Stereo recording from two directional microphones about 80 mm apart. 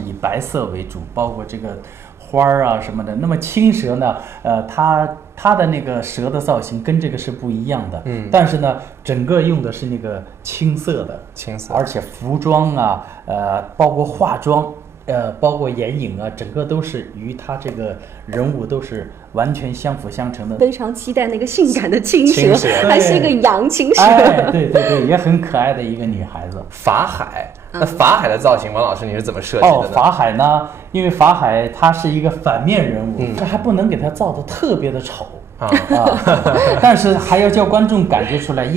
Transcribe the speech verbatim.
以白色为主，包括这个花儿啊什么的。那么青蛇呢，呃，它它的那个蛇的造型跟这个是不一样的，嗯，但是呢，整个用的是那个青色的，青色，而且服装啊，呃，包括化妆，呃，包括眼影啊，整个都是与它这个人物都是完全相辅相成的。非常期待那个性感的青蛇，还是一个洋青蛇，哎，对对对，也很可爱的一个女孩子。法海。那法海的造型，王老师你是怎么设计的呢？哦，法海呢，因为法海他是一个反面人物，这、嗯、还不能给他造的特别的丑啊啊，但是还要叫观众感觉出来。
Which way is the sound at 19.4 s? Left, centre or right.
Right.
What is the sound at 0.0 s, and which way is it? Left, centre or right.
Speech, right.